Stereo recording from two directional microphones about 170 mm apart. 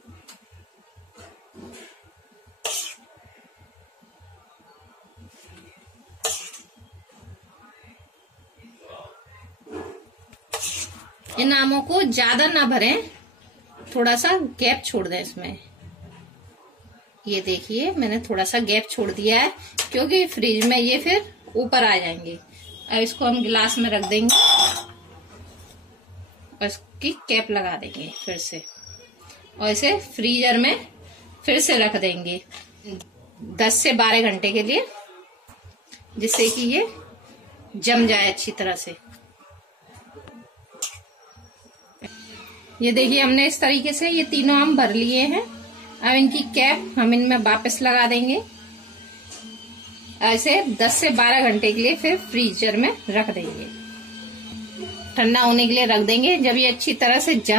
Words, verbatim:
इन आमों को ज्यादा ना भरें, थोड़ा सा गैप छोड़ दें इसमें। ये देखिए मैंने थोड़ा सा गैप छोड़ दिया है क्योंकि फ्रिज में ये फिर ऊपर आ जाएंगे। अब इसको हम गिलास में रख देंगे और इसकी कैप लगा देंगे फिर से, और इसे फ्रीजर में फिर से रख देंगे दस से बारह घंटे के लिए, जिससे कि ये जम जाए अच्छी तरह से। ये देखिए हमने इस तरीके से ये तीनों आम भर लिए हैं। अब इनकी कैप हम इनमें वापस लगा देंगे। ऐसे दस से बारह घंटे के लिए फिर फ्रीजर में रख देंगे, ठंडा होने के लिए रख देंगे। जब ये अच्छी तरह से जम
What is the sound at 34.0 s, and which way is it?
A woman's voice, 75° right (ahead or behind).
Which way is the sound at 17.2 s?
70° right (ahead or behind).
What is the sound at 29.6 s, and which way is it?
A woman's voice, 65° right (ahead or behind).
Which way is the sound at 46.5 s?
60° right (ahead or behind).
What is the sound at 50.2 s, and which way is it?
A woman's voice, 50° right (ahead or behind).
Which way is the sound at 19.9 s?
65° right (ahead or behind).